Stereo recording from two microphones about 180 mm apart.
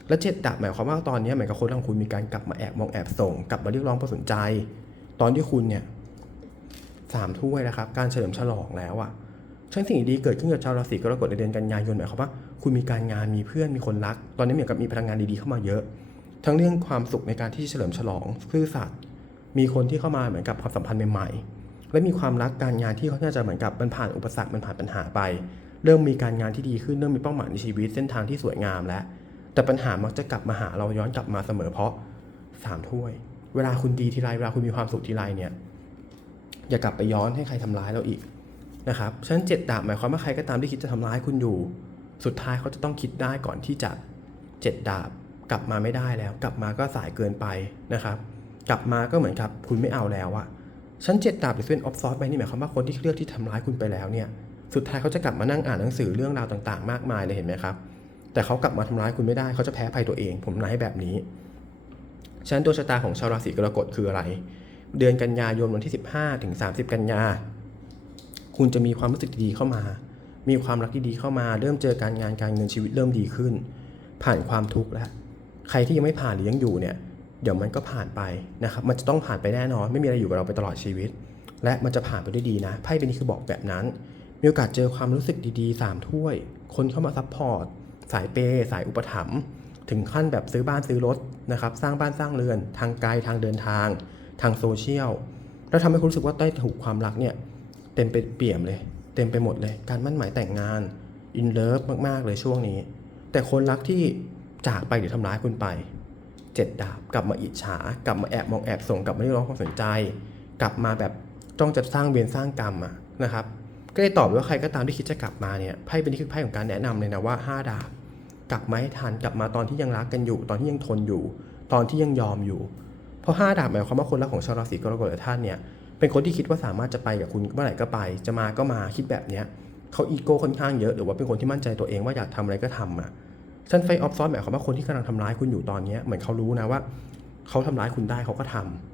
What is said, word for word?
และเจ็ดดาบหมายความว่าตอนนี้เหมือนกับคนของคุณมีการกลับมาแอบมองแอบส่งกลับมาเรียกร้องความสนใจตอนที่คุณเนี่ยสามถ้วยนะครับการเฉลิมฉลองแล้วอ่ะทั้งสิ่งดีเกิดขึ้นกับชาวราศีกรกฎในเดือนกันยายนหมายความว่าคุณมีการงานมีเพื่อนมีคนรักตอนนี้เหมือนกับมีพลังงานดีๆเข้ามาเยอะทั้งเรื่องความสุขในการที่เฉลิมฉลองซื่อสัตย์มีคนที่เข้ามาเหมือนกับความสัมพันธ์ใหม่ๆและมีความรักการงานที่เขาน่าจะเหมือนกับมันผ่านอุปสรรคมันผ่านปัญหาไปเริ่มมีการงานที่ดีขึ้นเริ่มมีเป้าหมายในชีวิตเส้นทางที่สวยงามแล้วแต่ปัญหามักจะกลับมาหาเราย้อนกลับมาเสมอเพราะสามถ้วยเวลาคุณดีทีไรเวลาคุณมีความสุขทีไรเนี่ยอย่ากลับไปย้อนให้ใครทำร้ายเราอีกนะครับฉะนั้นเจ็ดดาบหมายความว่าใครก็ตามที่คิดจะทำร้ายคุณอยู่สุดท้ายเขาจะต้องคิดได้ก่อนที่จะเจ็ดดาบกลับมาไม่ได้แล้วกลับมาก็สายเกินไปนะครับกลับมาก็เหมือนกับคุณไม่เอาแล้วอะชั้นเจ็ดดาบหรือเส้นออฟซอร์สไปนี่หมายความว่าคนที่เลือกที่ทำร้ายคุณไปแล้วเนี่ยสุดท้ายเขาจะกลับมานั่งอ่านหนังสือเรื่องราวต่างๆมากมายเลยเห็นไหมครับแต่เขากลับมาทำร้ายคุณไม่ได้เขาจะแพ้ภัยตัวเองผมนายให้แบบนี้ฉะนั้นดวงชะตาของชาวราศีกรกฎคืออะไรเดือนกันยายนวันที่สิบห้าถึงสามสิบกันยาคุณจะมีความรู้สึกดีเข้ามามีความรักที่ดีเข้ามาเริ่มเจอการงานการเงินชีวิตเริ่มดีขึ้นผ่านความทุกข์แล้วใครที่ยังไม่ผ่านหรือยังอยู่เนี่ยเดี๋ยวมันก็ผ่านไปนะครับมันจะต้องผ่านไปแน่นอนไม่มีอะไรอยู่กับเราไปตลอดชีวิตและมันจะผ่านไปด้วยดีนะไพ่ใบนี้คือบอกแบบนั้นมีโอกาสเจอความรู้สึกดีๆสามถ้วยคนเข้ามาซัพพอร์ตสายเปย์สายอุปถัมภ์ถึงขั้นแบบซื้อบ้านซื้อรถนะครับสร้างบ้านสร้างเรือนทางไกลทางเดินทางทางโซเชียลแล้วทำให้คุณรู้สึกว่าได้ถูกความรักเนี่ยเต็มไปเปี่ยมเลยเต็มไปหมดเลยการมั่นหมายแต่งงานอินเลิฟมากๆเลยช่วงนี้แต่คนรักที่จากไปหรือทำร้ายคุณไปเจ็ดดาบกลับมาอิจฉากลับมาแอบมองแอบส่งกลับมาเรียกร้องความสนใจกลับมาแบบจ้องจะสร้างเวรสร้างกรรมอะนะครับก็เลยตอบว่าใครก็ตามที่คิดจะกลับมาเนี่ยไพ่เป็นนี่คือไพ่ของการแนะนำเลยนะว่าห้าดาบกลับมาให้ทันกลับมาตอนที่ยังรักกันอยู่ตอนที่ยังทนอยู่ตอนที่ยังยอมอยู่เพราะห้าดาบหมายความว่าคนรักของชาวราศีกรกฎท่านเนี่ยเป็นคนที่คิดว่าสามารถจะไปกับคุณเมื่อไหร่ก็ไปจะมาก็มาคิดแบบเนี้ยเขาอีโก้ค่อนข้างเยอะหรือว่าเป็นคนที่มั่นใจตัวเองว่าอยากทำอะไรก็ทำอ่ะชั้นไฟออฟซอร์สหมายความว่าคนที่กำลังทำร้ายคุณอยู่ตอนนี้เหมือนเขารู้นะว่าเขาทำร้ายคุณได้เขาก็ทำ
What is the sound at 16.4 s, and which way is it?
Speech, centre (ahead or behind).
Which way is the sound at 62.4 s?
Centre (ahead or behind).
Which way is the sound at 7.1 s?
20° left (ahead or behind).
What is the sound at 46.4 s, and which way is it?
A man's voice, 15° left (ahead or behind).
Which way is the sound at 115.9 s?
5° left (ahead or behind).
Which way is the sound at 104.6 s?
10° left (ahead or behind).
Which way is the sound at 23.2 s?
20° left (ahead or behind).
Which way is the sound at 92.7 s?
15° left (ahead or behind).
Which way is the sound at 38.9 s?
10° left (ahead or behind).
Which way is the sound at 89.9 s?
20° left (ahead or behind).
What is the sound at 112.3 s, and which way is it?
Speech, 10° left (ahead or behind).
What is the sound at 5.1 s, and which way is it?
A man's voice, 25° left (ahead or behind).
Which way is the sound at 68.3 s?
30° left (ahead or behind).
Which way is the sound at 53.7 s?
20° left (ahead or behind).